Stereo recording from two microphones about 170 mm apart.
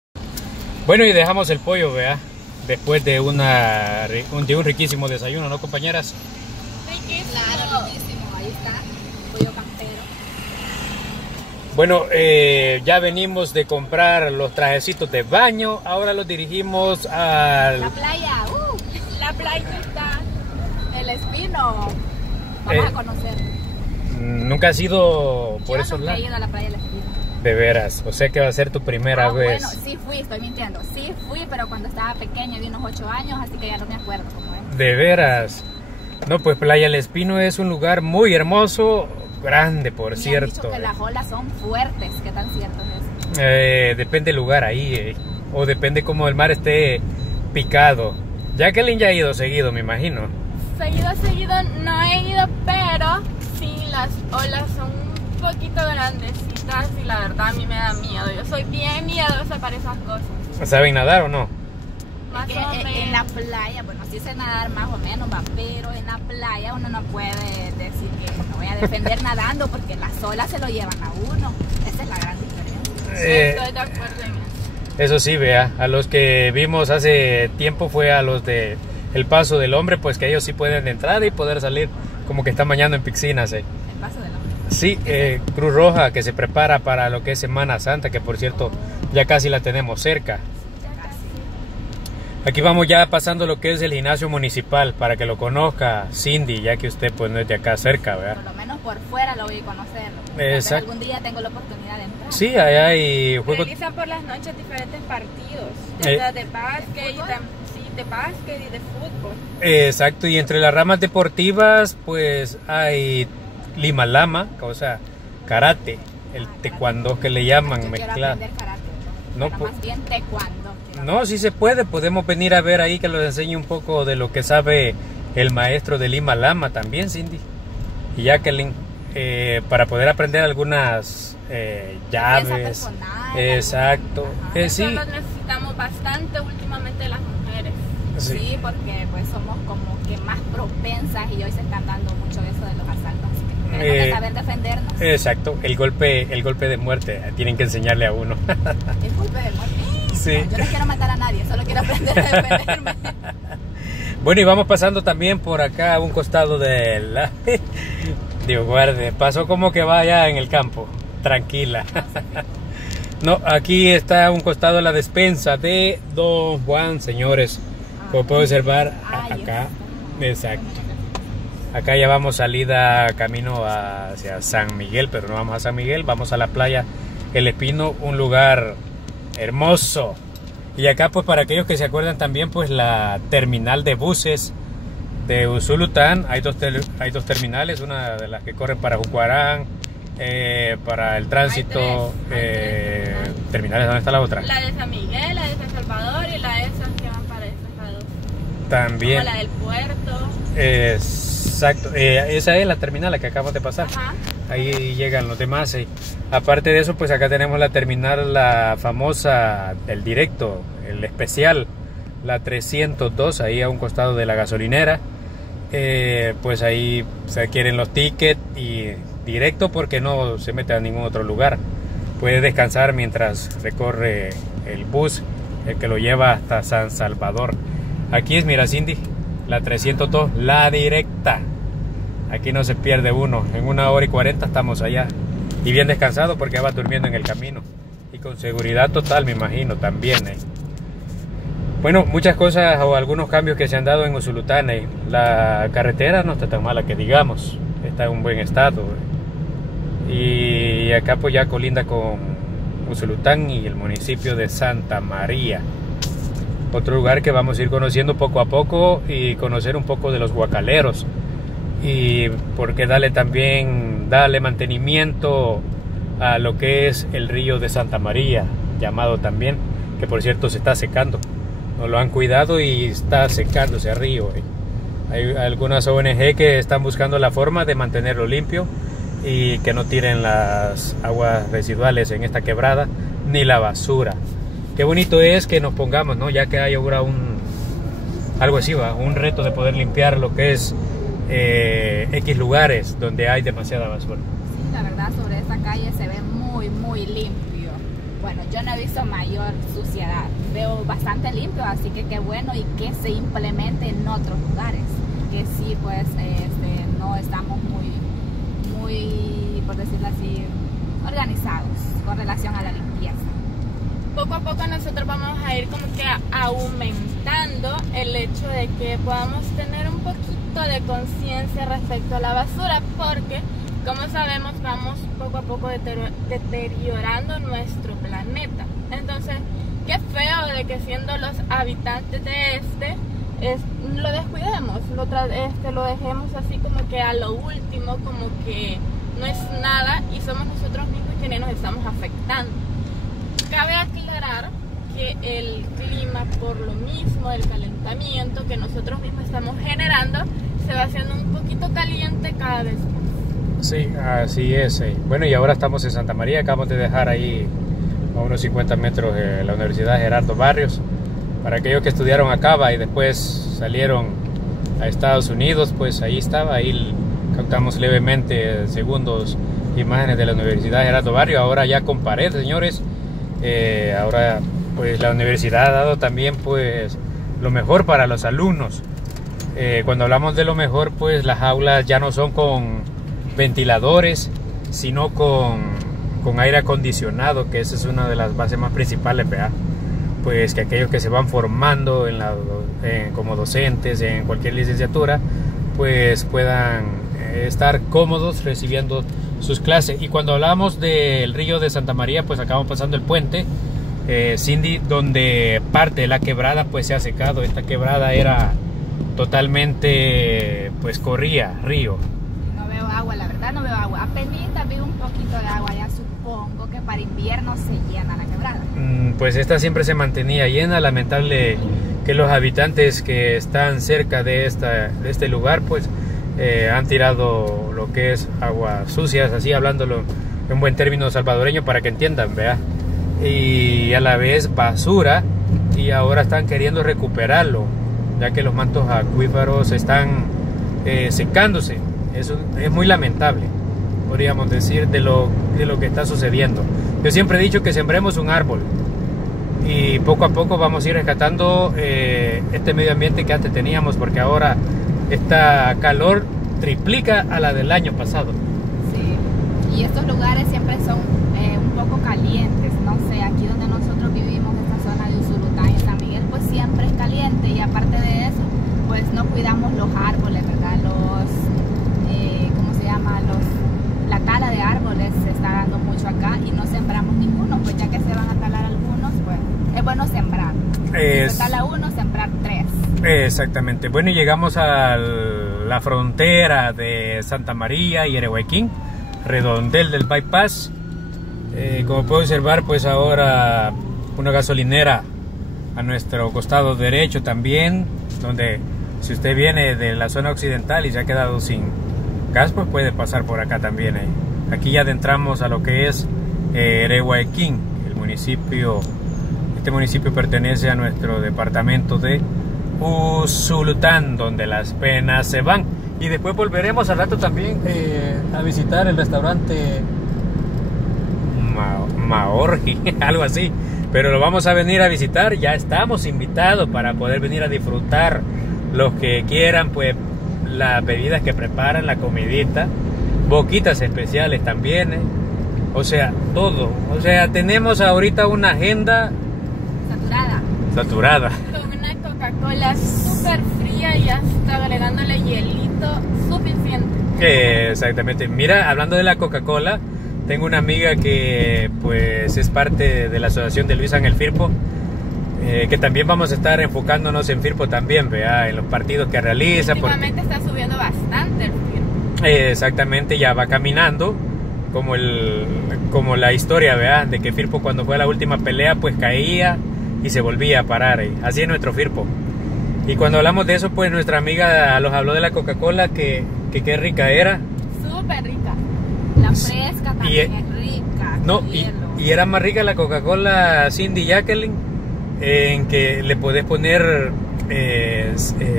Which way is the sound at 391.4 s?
15° right (ahead or behind).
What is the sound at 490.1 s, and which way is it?
Speech, 10° right (ahead or behind).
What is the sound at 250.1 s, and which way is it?
Speech, 10° right (ahead or behind).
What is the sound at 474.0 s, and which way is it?
Vehicle, 25° left (ahead or behind).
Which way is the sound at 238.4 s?
10° right (ahead or behind).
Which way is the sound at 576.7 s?
5° left (ahead or behind).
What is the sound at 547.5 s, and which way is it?
Speech, 5° right (ahead or behind).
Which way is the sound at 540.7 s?
Centre (ahead or behind).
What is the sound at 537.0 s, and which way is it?
Speech, centre (ahead or behind).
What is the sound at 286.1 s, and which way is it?
Speech, 5° left (ahead or behind).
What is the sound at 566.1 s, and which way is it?
Speech, 5° left (ahead or behind).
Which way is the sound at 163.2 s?
5° right (ahead or behind).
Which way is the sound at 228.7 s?
45° right (ahead or behind).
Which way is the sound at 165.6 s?
40° right (ahead or behind).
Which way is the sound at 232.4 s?
10° left (ahead or behind).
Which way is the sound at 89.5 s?
5° right (ahead or behind).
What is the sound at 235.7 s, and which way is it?
Speech, 10° right (ahead or behind).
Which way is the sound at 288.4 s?
5° left (ahead or behind).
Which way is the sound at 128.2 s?
5° right (ahead or behind).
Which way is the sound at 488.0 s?
15° right (ahead or behind).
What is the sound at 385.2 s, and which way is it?
Speech, 10° left (ahead or behind).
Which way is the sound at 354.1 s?
5° right (ahead or behind).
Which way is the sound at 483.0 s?
10° right (ahead or behind).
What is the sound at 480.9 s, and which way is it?
Vehicle, 15° right (ahead or behind).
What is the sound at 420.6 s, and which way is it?
Speech, 10° right (ahead or behind).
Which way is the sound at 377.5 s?
10° right (ahead or behind).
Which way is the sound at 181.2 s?
30° left (ahead or behind).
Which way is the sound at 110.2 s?
15° right (ahead or behind).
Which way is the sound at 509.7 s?
15° right (ahead or behind).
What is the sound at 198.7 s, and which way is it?
Speech, 5° right (ahead or behind).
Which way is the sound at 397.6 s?
15° right (ahead or behind).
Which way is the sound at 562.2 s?
5° left (ahead or behind).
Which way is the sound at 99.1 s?
15° left (ahead or behind).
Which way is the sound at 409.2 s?
5° right (ahead or behind).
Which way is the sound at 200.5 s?
5° right (ahead or behind).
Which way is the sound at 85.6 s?
10° right (ahead or behind).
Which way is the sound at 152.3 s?
5° right (ahead or behind).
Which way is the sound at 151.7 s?
20° left (ahead or behind).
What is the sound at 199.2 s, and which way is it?
Speech, 5° left (ahead or behind).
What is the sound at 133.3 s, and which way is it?
Speech, 10° right (ahead or behind).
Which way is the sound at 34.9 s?
5° left (ahead or behind).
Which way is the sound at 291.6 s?
Centre (ahead or behind).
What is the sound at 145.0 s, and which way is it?
Speech, 10° right (ahead or behind).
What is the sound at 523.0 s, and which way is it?
Speech, 5° left (ahead or behind).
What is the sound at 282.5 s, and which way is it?
Speech, 5° right (ahead or behind).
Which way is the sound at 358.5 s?
5° right (ahead or behind).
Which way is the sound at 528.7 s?
5° left (ahead or behind).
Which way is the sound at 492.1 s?
15° right (ahead or behind).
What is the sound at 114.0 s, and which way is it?
A man's voice, 10° right (ahead or behind).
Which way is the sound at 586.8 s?
5° left (ahead or behind).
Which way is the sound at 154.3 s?
10° right (ahead or behind).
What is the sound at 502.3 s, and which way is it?
Speech, 15° right (ahead or behind).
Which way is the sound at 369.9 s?
5° right (ahead or behind).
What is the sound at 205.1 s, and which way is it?
Speech, 10° right (ahead or behind).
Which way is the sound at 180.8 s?
10° left (ahead or behind).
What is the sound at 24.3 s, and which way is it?
Speech, 5° left (ahead or behind).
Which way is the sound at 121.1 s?
10° right (ahead or behind).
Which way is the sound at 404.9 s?
Centre (ahead or behind).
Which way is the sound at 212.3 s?
5° left (ahead or behind).